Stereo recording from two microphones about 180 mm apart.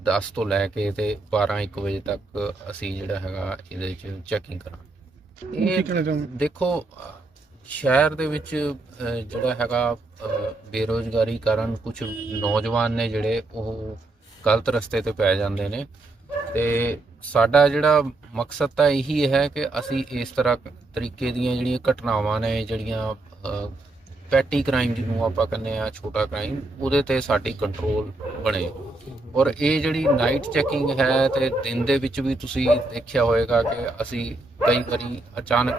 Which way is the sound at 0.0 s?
5° left (ahead or behind).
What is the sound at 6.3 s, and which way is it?
Speech, 5° left (ahead or behind).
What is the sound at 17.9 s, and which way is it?
Speech, 5° left (ahead or behind).